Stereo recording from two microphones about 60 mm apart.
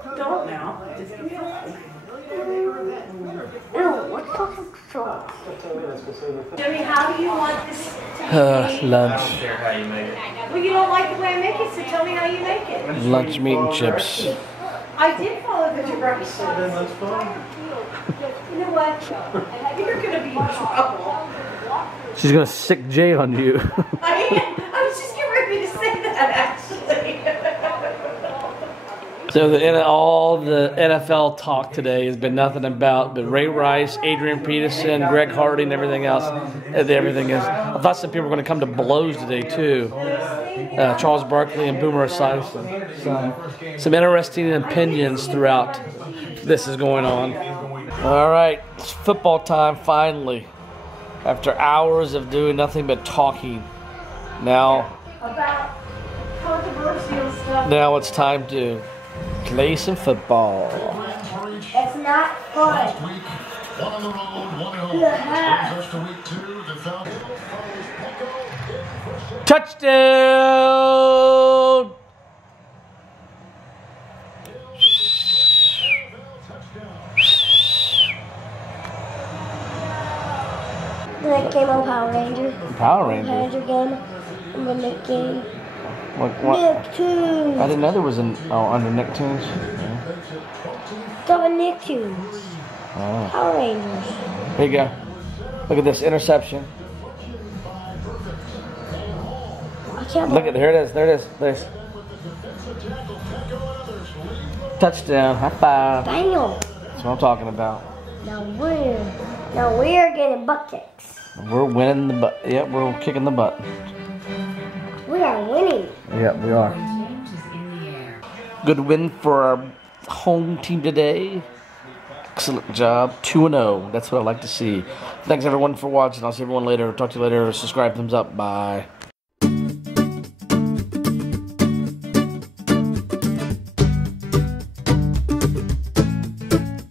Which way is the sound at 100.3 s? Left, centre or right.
Right.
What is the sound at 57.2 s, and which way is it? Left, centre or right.
Speech, centre.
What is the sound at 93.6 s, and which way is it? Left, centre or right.
A woman's voice, centre.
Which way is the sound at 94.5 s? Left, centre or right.
Right.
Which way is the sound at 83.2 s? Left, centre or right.
Centre.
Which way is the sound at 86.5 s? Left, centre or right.
Centre.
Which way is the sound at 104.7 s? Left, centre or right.
Right.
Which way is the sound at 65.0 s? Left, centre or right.
Centre.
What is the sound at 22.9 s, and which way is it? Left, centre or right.
Speech, right.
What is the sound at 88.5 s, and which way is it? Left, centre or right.
Speech, centre.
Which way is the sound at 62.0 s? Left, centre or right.
Centre.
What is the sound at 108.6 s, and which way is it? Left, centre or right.
A woman's voice, centre.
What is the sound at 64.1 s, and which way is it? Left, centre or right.
Speech, centre.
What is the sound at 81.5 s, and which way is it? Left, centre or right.
Speech, centre.